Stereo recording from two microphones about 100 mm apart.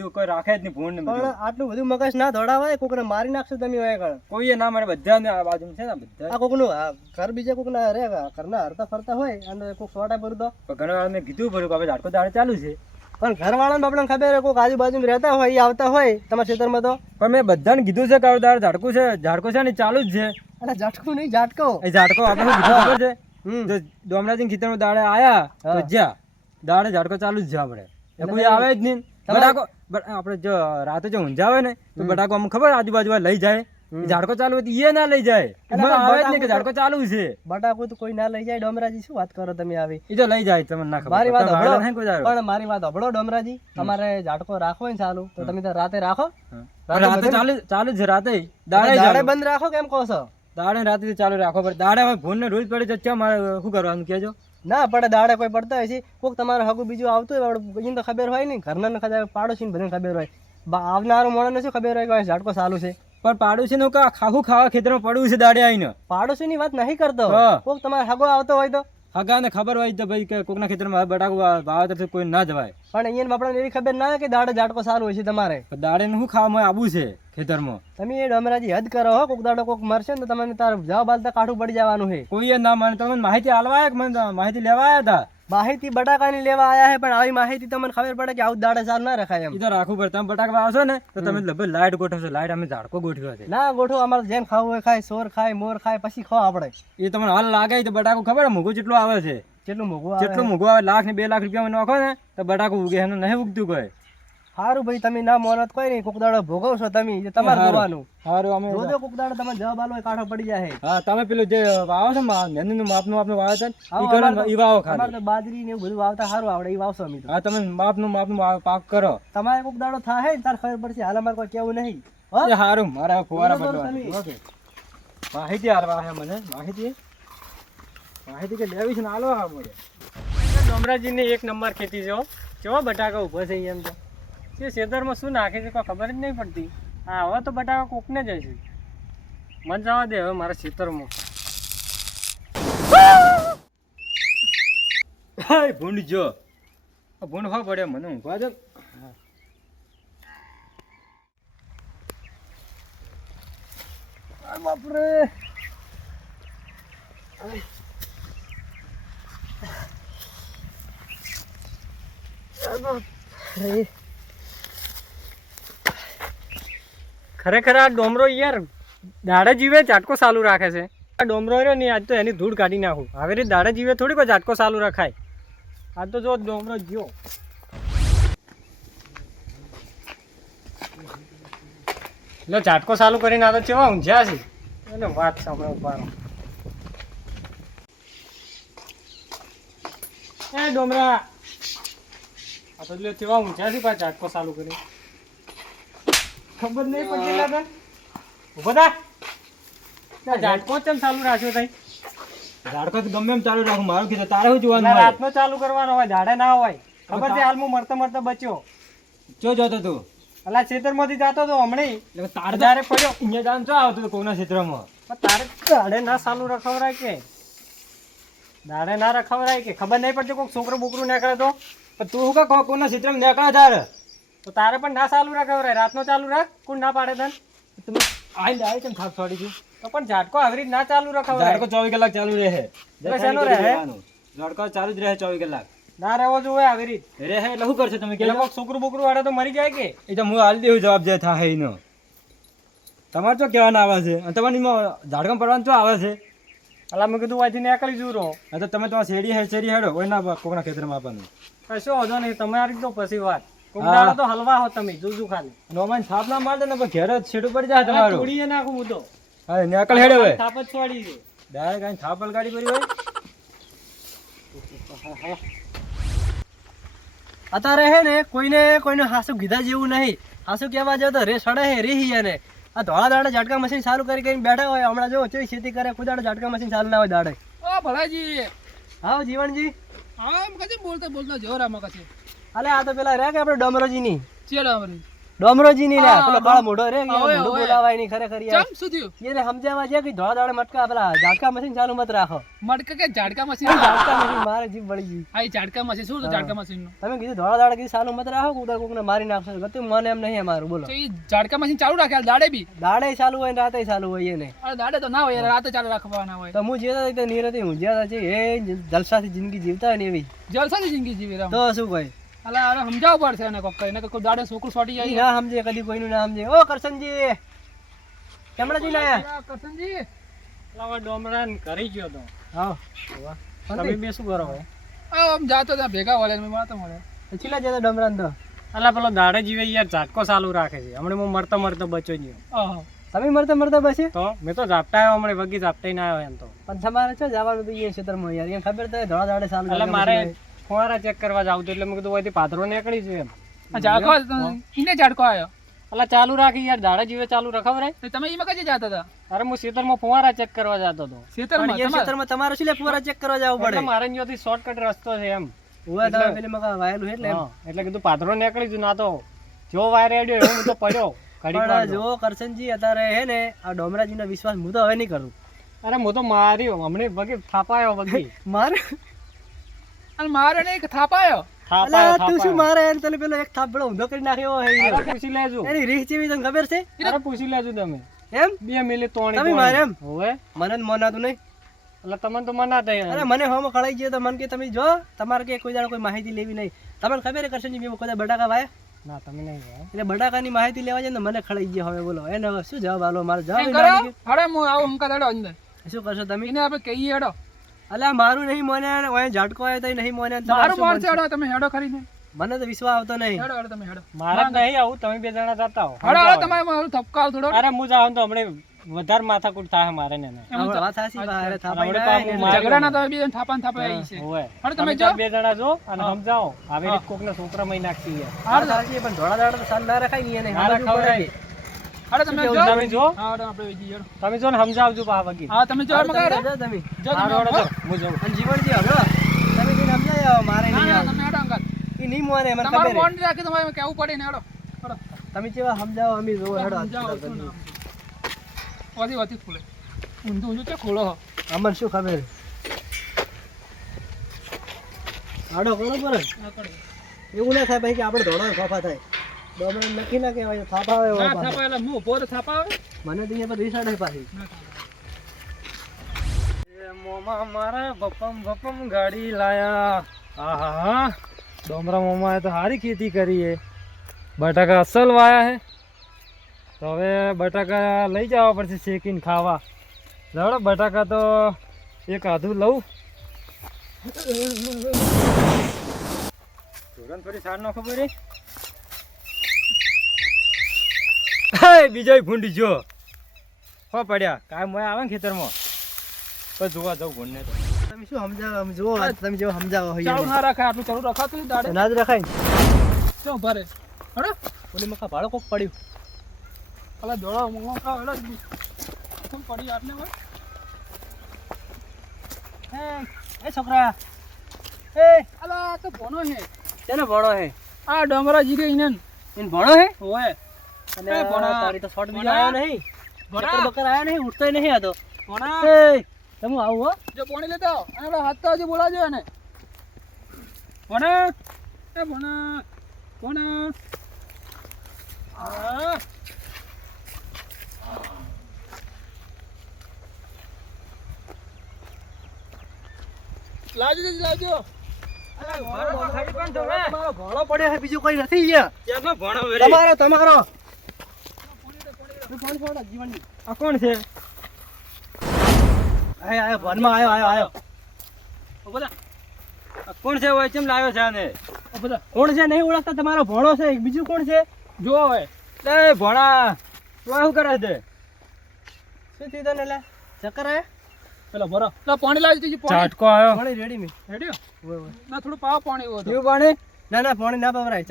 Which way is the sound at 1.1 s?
5° right (ahead or behind).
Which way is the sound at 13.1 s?
Centre (ahead or behind).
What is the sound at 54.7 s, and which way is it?
Speech, centre (ahead or behind).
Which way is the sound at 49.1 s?
5° left (ahead or behind).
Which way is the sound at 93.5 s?
10° left (ahead or behind).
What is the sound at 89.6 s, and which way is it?
Speech, 60° right (ahead or behind).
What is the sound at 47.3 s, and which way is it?
Speech, 30° right (ahead or behind).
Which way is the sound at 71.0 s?
40° right (ahead or behind).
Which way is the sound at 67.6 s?
10° left (ahead or behind).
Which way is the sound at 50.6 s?
40° right (ahead or behind).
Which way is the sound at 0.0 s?
25° right (ahead or behind).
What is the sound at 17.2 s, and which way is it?
A man's voice, 35° right (ahead or behind).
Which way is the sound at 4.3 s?
35° right (ahead or behind).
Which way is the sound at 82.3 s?
55° right (ahead or behind).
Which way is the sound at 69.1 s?
55° right (ahead or behind).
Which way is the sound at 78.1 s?
5° left (ahead or behind).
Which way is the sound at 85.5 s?
10° left (ahead or behind).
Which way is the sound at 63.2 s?
45° right (ahead or behind).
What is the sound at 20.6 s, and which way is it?
Speech, 10° left (ahead or behind).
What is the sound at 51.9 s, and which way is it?
A man's voice, 30° right (ahead or behind).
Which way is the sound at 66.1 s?
15° left (ahead or behind).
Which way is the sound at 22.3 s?
Centre (ahead or behind).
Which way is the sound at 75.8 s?
55° right (ahead or behind).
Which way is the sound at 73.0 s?
5° left (ahead or behind).